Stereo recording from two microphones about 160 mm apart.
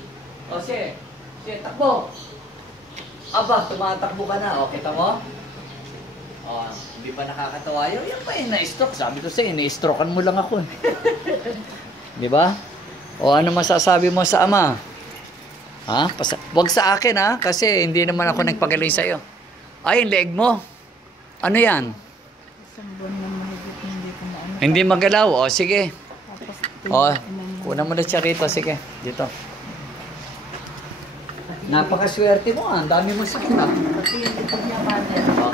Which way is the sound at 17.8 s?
20° left (ahead or behind).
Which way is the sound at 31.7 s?
30° left (ahead or behind).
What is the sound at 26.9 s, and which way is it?
A man's voice, 15° left (ahead or behind).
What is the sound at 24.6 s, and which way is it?
A man's voice, centre (ahead or behind).